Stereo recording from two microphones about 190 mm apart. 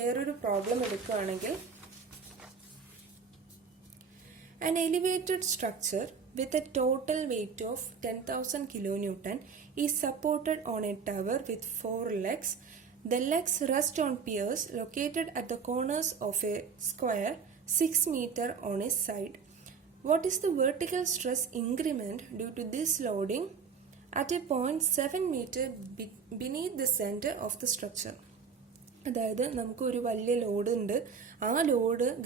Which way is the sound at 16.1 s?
45° right (ahead or behind).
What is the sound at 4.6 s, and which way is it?
A woman's voice, 40° right (ahead or behind).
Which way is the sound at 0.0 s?
45° right (ahead or behind).